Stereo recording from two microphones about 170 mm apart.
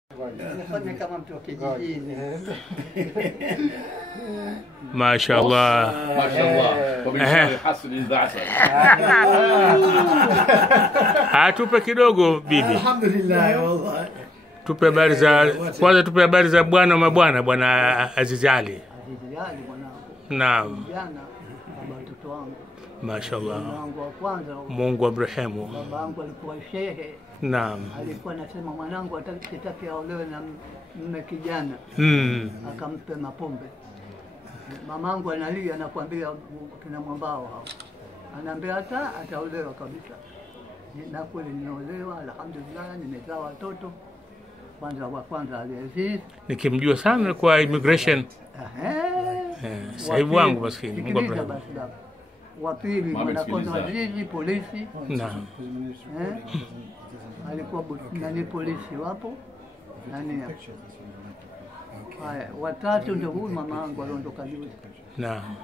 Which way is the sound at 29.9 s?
5° right (ahead or behind).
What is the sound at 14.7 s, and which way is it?
A man's voice, centre (ahead or behind).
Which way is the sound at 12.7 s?
75° right (ahead or behind).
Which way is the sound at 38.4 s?
10° right (ahead or behind).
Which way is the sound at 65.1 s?
Centre (ahead or behind).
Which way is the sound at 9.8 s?
70° right (ahead or behind).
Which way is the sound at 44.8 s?
5° right (ahead or behind).